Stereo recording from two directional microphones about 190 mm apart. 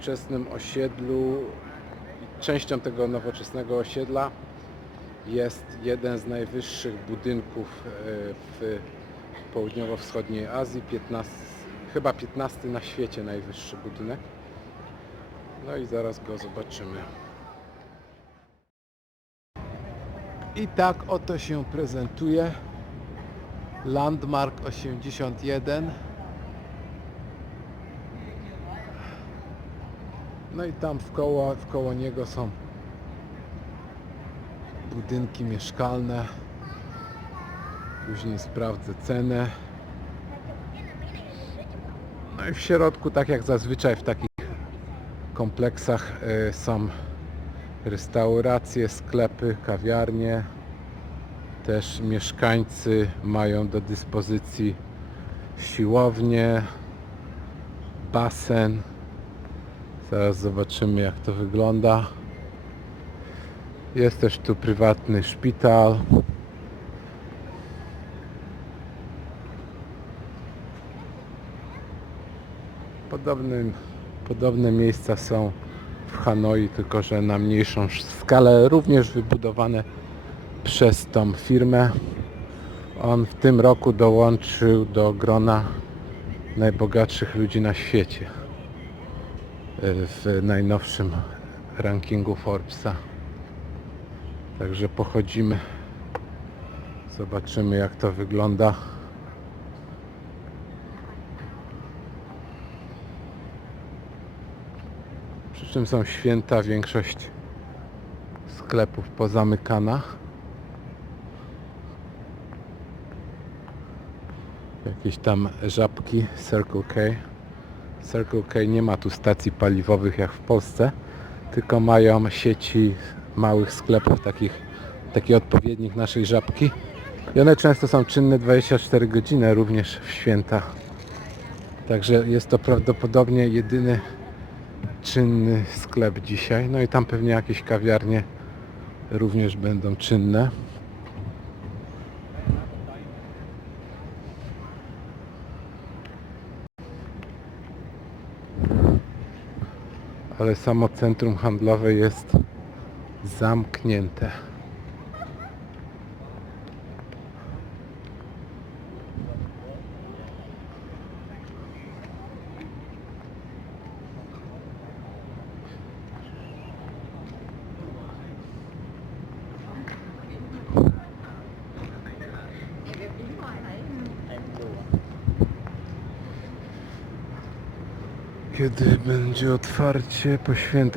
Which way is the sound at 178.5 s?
15° right (ahead or behind).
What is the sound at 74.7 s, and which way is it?
Speech, 15° right (ahead or behind).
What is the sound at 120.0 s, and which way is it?
Speech, 5° right (ahead or behind).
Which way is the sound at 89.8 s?
25° right (ahead or behind).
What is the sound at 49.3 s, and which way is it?
Speech, 15° right (ahead or behind).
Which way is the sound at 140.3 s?
25° right (ahead or behind).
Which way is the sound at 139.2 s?
35° right (ahead or behind).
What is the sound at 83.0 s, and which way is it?
A man's voice, 5° right (ahead or behind).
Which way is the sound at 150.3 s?
Centre (ahead or behind).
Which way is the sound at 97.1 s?
15° right (ahead or behind).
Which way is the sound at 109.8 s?
5° right (ahead or behind).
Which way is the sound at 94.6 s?
10° right (ahead or behind).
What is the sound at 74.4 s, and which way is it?
Speech, 30° right (ahead or behind).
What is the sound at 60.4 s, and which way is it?
Speech, 20° right (ahead or behind).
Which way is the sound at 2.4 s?
5° right (ahead or behind).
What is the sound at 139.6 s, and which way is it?
Speech, 45° right (ahead or behind).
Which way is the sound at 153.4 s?
15° right (ahead or behind).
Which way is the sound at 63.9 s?
5° left (ahead or behind).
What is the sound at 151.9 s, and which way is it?
Speech, 15° right (ahead or behind).